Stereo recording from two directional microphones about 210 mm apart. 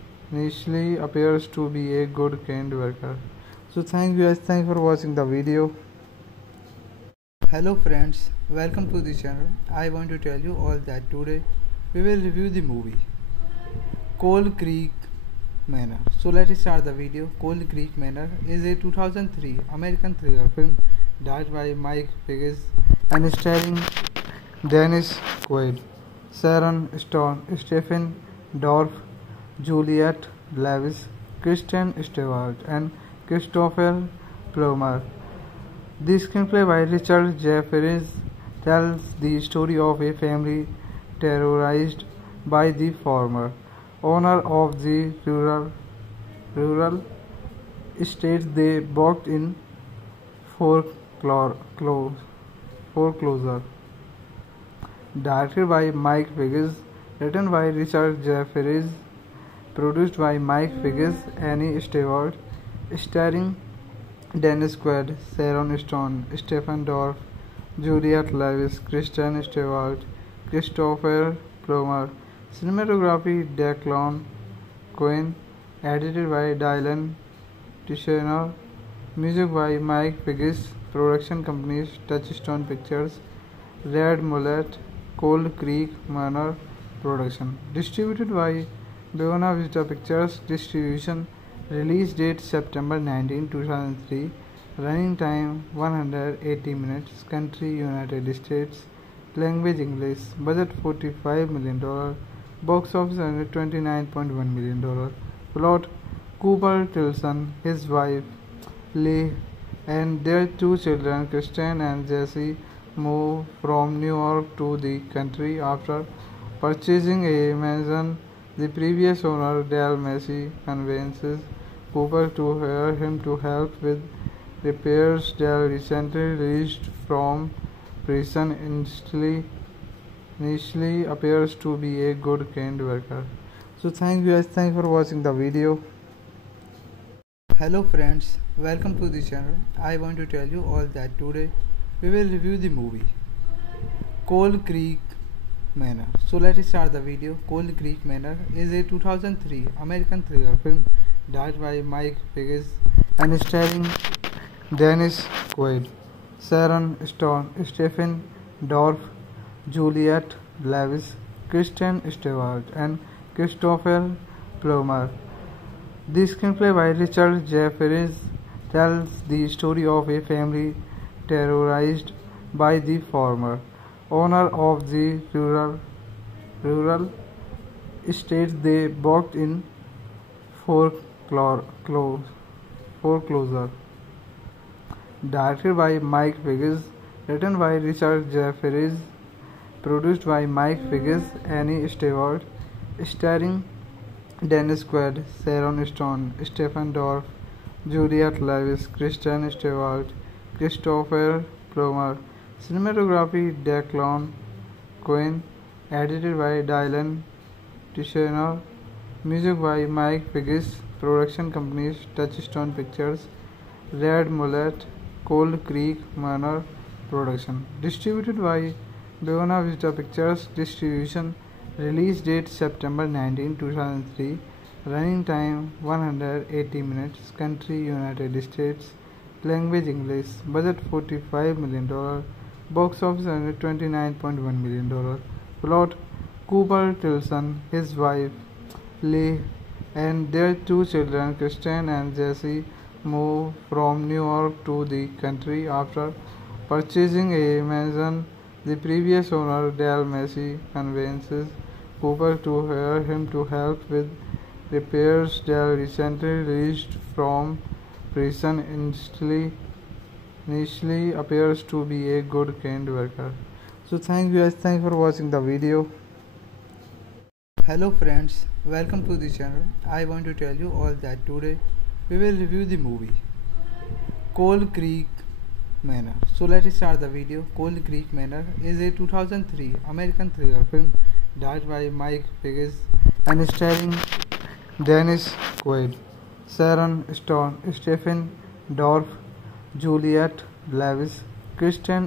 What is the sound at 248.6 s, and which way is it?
Music, centre (ahead or behind).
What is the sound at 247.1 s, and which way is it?
Mantra, 5° left (ahead or behind).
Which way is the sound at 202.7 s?
Centre (ahead or behind).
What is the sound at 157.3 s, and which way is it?
Speech, 10° left (ahead or behind).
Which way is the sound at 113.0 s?
5° left (ahead or behind).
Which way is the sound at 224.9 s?
Centre (ahead or behind).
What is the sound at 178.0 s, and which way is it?
Speech, 10° left (ahead or behind).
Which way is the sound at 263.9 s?
40° left (ahead or behind).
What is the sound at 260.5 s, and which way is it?
Music, 5° left (ahead or behind).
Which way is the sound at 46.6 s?
10° left (ahead or behind).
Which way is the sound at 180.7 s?
10° left (ahead or behind).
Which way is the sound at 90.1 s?
5° left (ahead or behind).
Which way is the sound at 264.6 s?
10° left (ahead or behind).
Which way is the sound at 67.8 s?
5° left (ahead or behind).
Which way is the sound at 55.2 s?
5° left (ahead or behind).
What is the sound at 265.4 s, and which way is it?
Speech, 10° left (ahead or behind).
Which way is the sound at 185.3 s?
5° left (ahead or behind).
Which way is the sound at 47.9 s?
10° left (ahead or behind).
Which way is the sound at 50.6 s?
10° left (ahead or behind).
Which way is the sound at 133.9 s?
40° left (ahead or behind).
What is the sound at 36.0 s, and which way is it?
Speech, 10° left (ahead or behind).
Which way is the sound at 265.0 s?
Centre (ahead or behind).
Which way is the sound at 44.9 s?
10° left (ahead or behind).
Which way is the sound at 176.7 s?
10° left (ahead or behind).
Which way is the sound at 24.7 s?
Centre (ahead or behind).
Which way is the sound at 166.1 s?
10° left (ahead or behind).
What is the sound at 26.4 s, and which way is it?
Speech, 20° left (ahead or behind).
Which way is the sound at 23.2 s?
10° left (ahead or behind).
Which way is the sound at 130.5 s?
5° left (ahead or behind).